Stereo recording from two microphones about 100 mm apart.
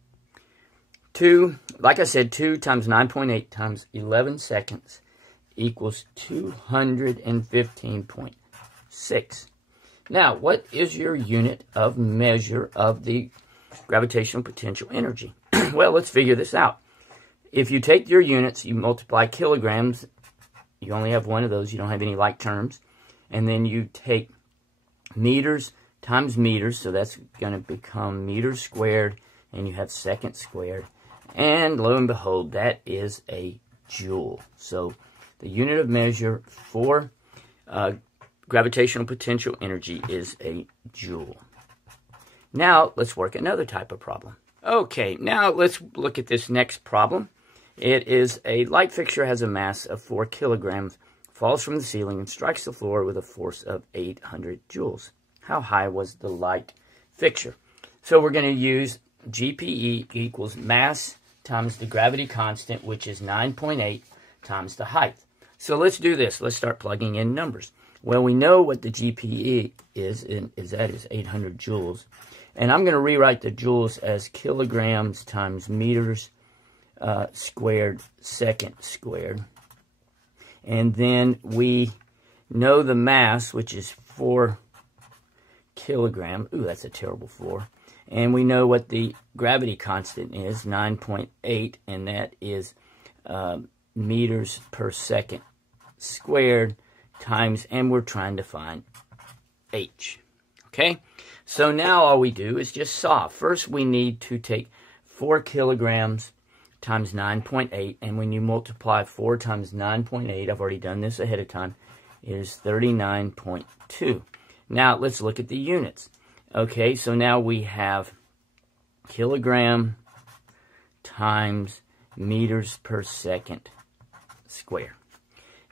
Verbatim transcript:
two, like I said, two times nine point eight times eleven seconds equals two hundred fifteen point six. Now, what is your unit of measure of the gravitational potential energy? Well, let's figure this out. If you take your units, you multiply kilograms, you only have one of those, you don't have any like terms, and then you take meters times meters, so that's going to become meters squared, and you have seconds squared, and lo and behold, that is a joule. So the unit of measure for uh, gravitational potential energy is a joule. Now, let's work another type of problem. Okay, now let's look at this next problem. It is a light fixture has a mass of four kilograms, falls from the ceiling, and strikes the floor with a force of eight hundred joules. How high was the light fixture? So we're going to use G P E equals mass times the gravity constant, which is nine point eight, times the height. So let's do this. Let's start plugging in numbers. Well, we know what the G P E is, and is that is eight hundred joules. And I'm going to rewrite the joules as kilograms times meters uh, squared, second squared. And then we know the mass, which is four kilograms. Ooh, that's a terrible four. And we know what the gravity constant is, nine point eight, and that is uh, meters per second squared times, and we're trying to find H. Okay? So now all we do is just solve. First, we need to take four kilograms times nine point eight, and when you multiply four times nine point eight, I've already done this ahead of time, is thirty-nine point two. Now, let's look at the units. Okay, so now we have kilogram times meters per second squared.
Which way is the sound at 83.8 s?
30° right (ahead or behind).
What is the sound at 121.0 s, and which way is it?
Speech, 20° right (ahead or behind).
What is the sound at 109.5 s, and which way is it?
Speech, 35° right (ahead or behind).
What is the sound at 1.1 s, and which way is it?
Speech, 30° right (ahead or behind).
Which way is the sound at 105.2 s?
35° right (ahead or behind).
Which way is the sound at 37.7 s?
15° right (ahead or behind).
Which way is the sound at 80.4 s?
30° right (ahead or behind).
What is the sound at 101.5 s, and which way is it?
Speech, 20° right (ahead or behind).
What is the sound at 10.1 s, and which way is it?
Speech, 50° right (ahead or behind).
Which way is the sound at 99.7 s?
5° right (ahead or behind).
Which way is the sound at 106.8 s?
15° right (ahead or behind).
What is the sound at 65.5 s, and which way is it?
Speech, 25° right (ahead or behind).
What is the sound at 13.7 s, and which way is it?
Speech, 20° right (ahead or behind).